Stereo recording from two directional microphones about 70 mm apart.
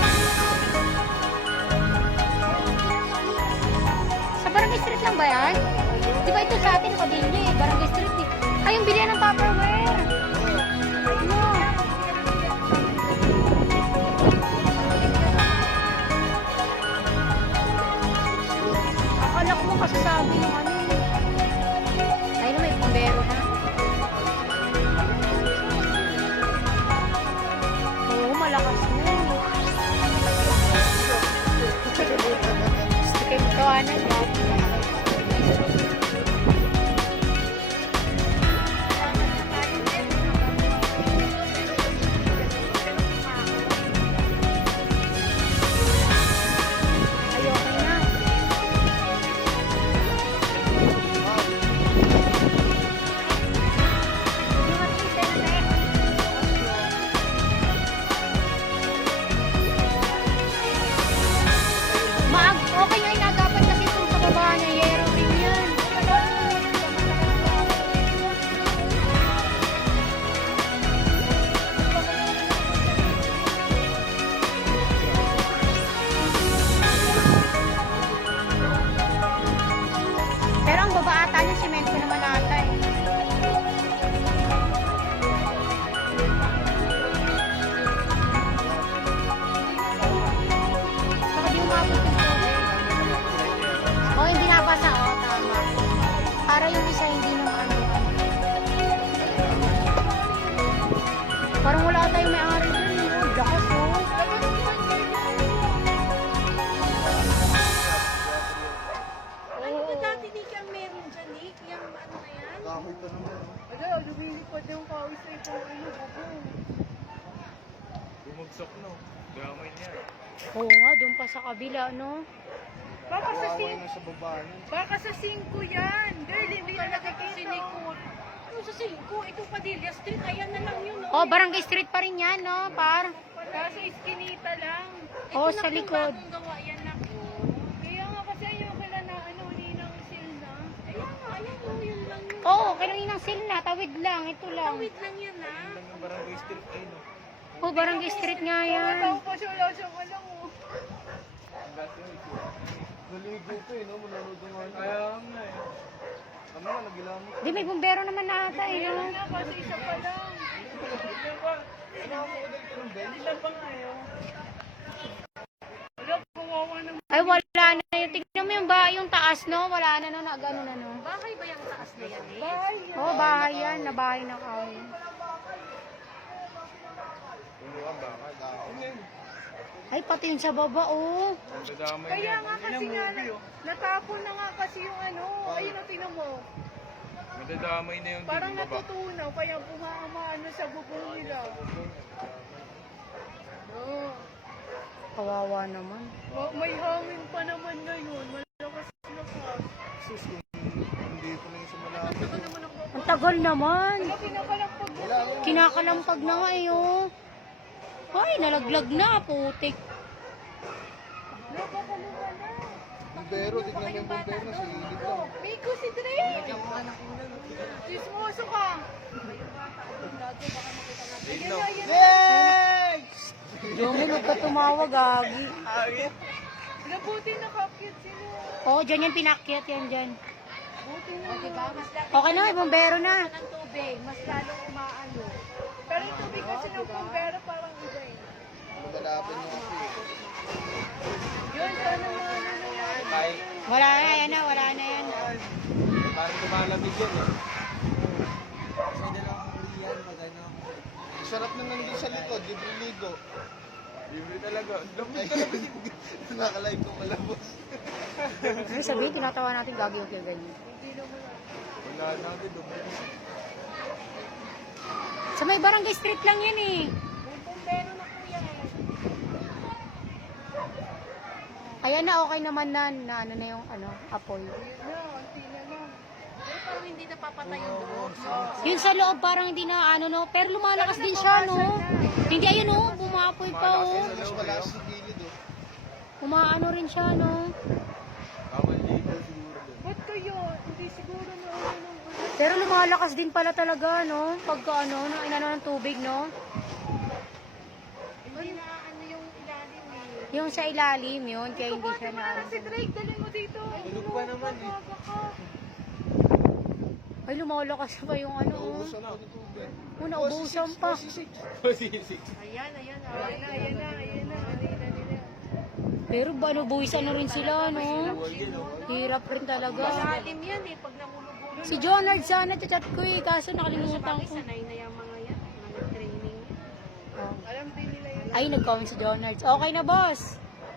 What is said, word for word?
Sa Barangay Street lang ba yan? Di ba ito sa atin, Padilla eh, Barangay Street eh. Ay, yung bilihan ng Tupperware. Ano? Akala ko mo kasasabi yung ano. Ay, na may pumbero na. Oo, malakas na eh. Sige, tawanan yan. Para yung isa hindi na ano. Parang wala tayong may-ari dun. Oh, lakas oh. Ano ba dati di kang meron dyan eh? Yung ano na yan? Kahoy pa naman. Ano, lumilipad yung kahoy sa ito. Ano, bubong. Bumagsak no. Gamay niya. Oo nga, doon pa sa kabila no. Baka sa singko. Baka sa singko yan. Girl, hindi na nakikita. Ano sa singko? Ito Padilla Street. Ayan na lang yun. Oh, Barangay Street pa rin yan, no? Par. Kaso iskinita lang. Oh, sa likod. Ito na gawa yan na. Kaya nga kasi ayaw kala na ano, Ninang Silna. Ayan nga, ayan o, yun lang yun. Oo, oh, kaya Ninang Silna. Tawid lang, ito lang. Tawid lang yan, ha? Yung Barangay Street ay, no? Oh, Barangay Street nga yan. Tawag pa siya, wala siya ka lang, oh. Naligo pa eh, no? Mananood naman. Kaya nga eh. Ano nga, nagilamot. Di, may bumbero naman na ata eh, no? Hindi na, kasi isa pa lang. Ano ang model ko ng bench? Ilan pa nga eh, oh. Ay, wala na yun. Tignan mo yung, ba, yung taas, no? Wala na, no? Na, gano'n na, no? Bahay ba yung taas na yan, eh? Bahay. Oo, oh, bahay yan. Nabahay na kami. Ay, pati yung sa baba, oh. Kaya nga kasi nga, natapon na nga kasi yung ano. Ayun, ang tinan mo. Madadamay na yung parang natutunaw, kaya pumaamaano sa bubong nila. Oh. Kawawa naman. Oh, may hangin pa naman ngayon. Malakas-lakas. Sus, hindi ko na yung sumalapit. Ang tagal naman. Kinakalampag na nga eh, oh. Ay, nalaglag na, putik. Bumbero, tignan mo yung bumbero, sililip lang. Miko, si Dre! Sismoso ka! Yay! Jomi, huwag ka tumawag, Agi. Agi? Buti nakakyat sila. Oo, dyan yan, pinakyat yan dyan. Buti na. Okay na, bumbero na. Mas tubig, mas lalong umaano. Pero yung tubig kasi ng bumbero parang iba eh. Madalapin mo kasi. Yun, sana mo ano na yan. Wala na yan na, wala na yan. Parang tumalamig yan eh. Kasi dalawang riyan, magano. Sarap na nandun sa likod, libre-ligo. Libre talaga. Lamig talaga. Nakalive ko malabos. Ano sabihin, tinatawa natin gagi yung kaya ganyan. Wala natin, dumalis. Sa may barangay street lang yan eh. May bumbero na kuya eh. Ayan na, okay naman na, na ano na yung ano, apoy. Ayan na, unti na lang. Pero parang hindi napapatay yung loob. Yun sa loob parang hindi na ano no, pero lumalakas din siya no. Hindi ayun no, bumapoy pa oh. Umaano rin siya no. Ba't kayo? Hindi siguro na ano. Pero lumalakas din pala talaga no, pagka ano, na inano ng tubig no. Hindi na ano yung ilalim eh. Yung sa ilalim yun, kaya hindi siya na. Si Drake, dali mo dito. Tulog pa naman eh. Ay, lumalakas pa yung ano. Naubusan pa ng tubig. Oh, naubusan pa. Ayan, ayan. Ayan na, ayan na, ayan na. Pero ano, buwis ano rin sila, no? Hirap rin talaga. Malalim yan eh, pag namulubog. Si Jonard sana, chat ko eh, kaso nakalimutan ko. Sanay na yung mga yan, mga training. Alam din nila yan. Ay, nag-comment si Jonard. Okay na, boss.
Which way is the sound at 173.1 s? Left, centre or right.
Left.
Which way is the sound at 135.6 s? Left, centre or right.
Left.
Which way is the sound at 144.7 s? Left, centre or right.
Centre.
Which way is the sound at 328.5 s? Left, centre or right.
Left.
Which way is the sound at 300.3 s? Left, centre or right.
Left.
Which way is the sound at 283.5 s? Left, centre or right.
Left.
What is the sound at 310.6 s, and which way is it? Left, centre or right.
Speech, left.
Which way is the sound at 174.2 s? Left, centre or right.
Left.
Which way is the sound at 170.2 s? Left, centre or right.
Left.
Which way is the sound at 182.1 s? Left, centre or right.
Right.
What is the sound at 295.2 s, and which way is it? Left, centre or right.
Speech, left.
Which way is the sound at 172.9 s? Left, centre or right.
Left.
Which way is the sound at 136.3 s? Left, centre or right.
Centre.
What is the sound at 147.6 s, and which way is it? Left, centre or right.
A woman's voice, centre.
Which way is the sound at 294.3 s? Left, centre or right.
Centre.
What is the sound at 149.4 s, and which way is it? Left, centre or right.
A man's voice, right.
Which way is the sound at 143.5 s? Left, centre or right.
Centre.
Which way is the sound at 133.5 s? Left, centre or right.
Right.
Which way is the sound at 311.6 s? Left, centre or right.
Left.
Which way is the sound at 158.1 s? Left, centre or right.
Left.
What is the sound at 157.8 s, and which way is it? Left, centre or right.
A man's voice, left.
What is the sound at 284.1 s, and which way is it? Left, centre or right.
Speech, left.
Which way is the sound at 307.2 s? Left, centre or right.
Left.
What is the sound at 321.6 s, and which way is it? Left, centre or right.
Speech, left.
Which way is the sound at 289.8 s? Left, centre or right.
Right.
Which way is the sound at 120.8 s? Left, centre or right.
Centre.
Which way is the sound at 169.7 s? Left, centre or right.
Left.